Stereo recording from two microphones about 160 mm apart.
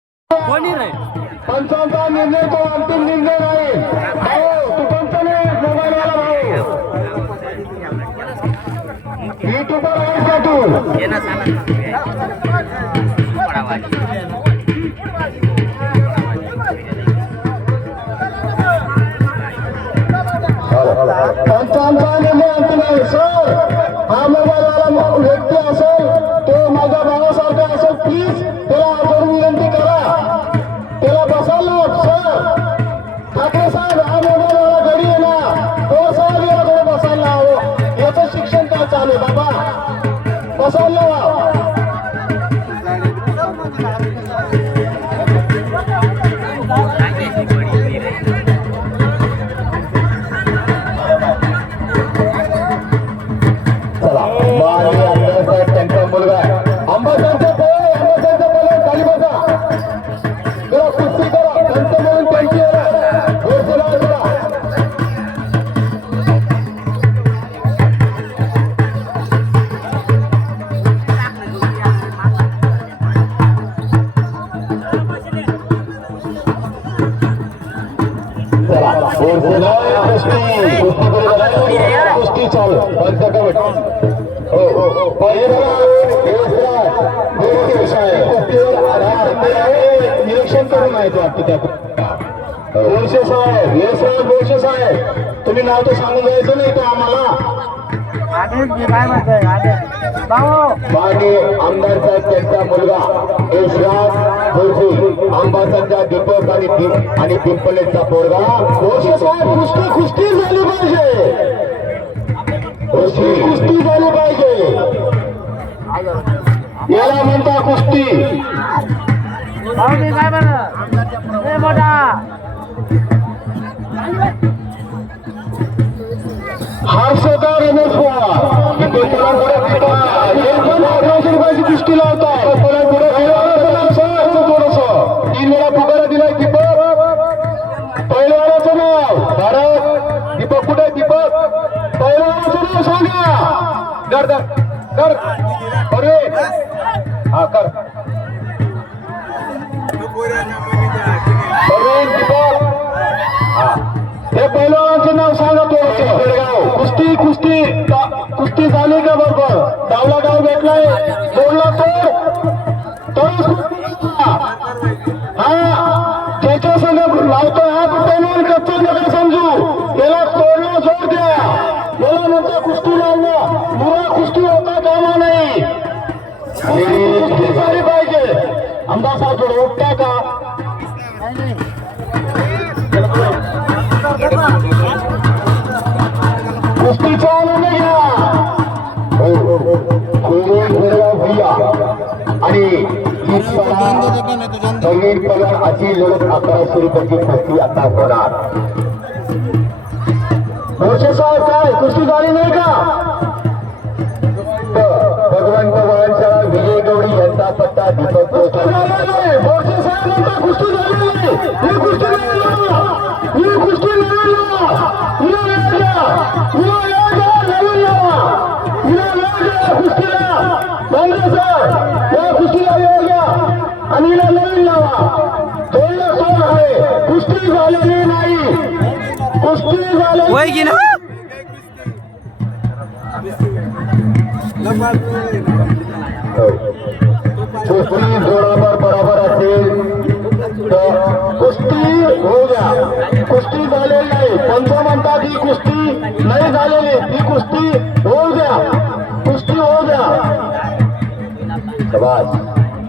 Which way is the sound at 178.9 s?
10° left (ahead or behind).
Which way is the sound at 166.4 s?
5° left (ahead or behind).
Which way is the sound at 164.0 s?
5° left (ahead or behind).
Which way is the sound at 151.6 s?
Centre (ahead or behind).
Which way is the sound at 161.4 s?
10° left (ahead or behind).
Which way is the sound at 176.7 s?
Centre (ahead or behind).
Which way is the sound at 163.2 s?
5° left (ahead or behind).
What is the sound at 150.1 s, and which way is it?
Music, centre (ahead or behind).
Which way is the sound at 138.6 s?
10° left (ahead or behind).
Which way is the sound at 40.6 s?
20° left (ahead or behind).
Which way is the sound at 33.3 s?
25° left (ahead or behind).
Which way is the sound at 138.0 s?
5° left (ahead or behind).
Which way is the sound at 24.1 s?
20° left (ahead or behind).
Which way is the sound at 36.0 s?
25° left (ahead or behind).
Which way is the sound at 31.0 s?
25° left (ahead or behind).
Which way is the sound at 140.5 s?
5° left (ahead or behind).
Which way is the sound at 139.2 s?
10° left (ahead or behind).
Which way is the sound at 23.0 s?
20° left (ahead or behind).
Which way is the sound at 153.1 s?
Centre (ahead or behind).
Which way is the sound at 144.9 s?
10° left (ahead or behind).